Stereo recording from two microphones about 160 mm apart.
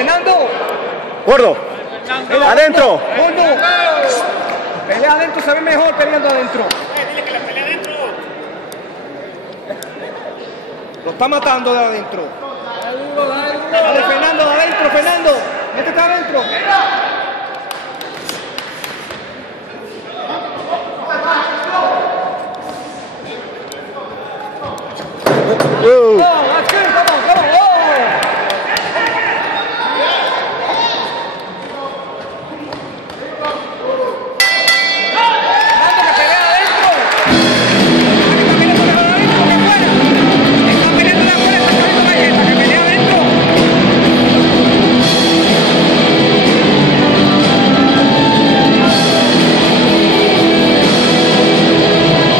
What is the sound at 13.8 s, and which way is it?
A man's voice, 60° left (ahead or behind).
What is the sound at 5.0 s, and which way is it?
A man's voice, 70° left (ahead or behind).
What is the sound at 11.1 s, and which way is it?
A man's voice, 55° left (ahead or behind).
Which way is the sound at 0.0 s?
70° left (ahead or behind).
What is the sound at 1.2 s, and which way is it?
A man's voice, 10° right (ahead or behind).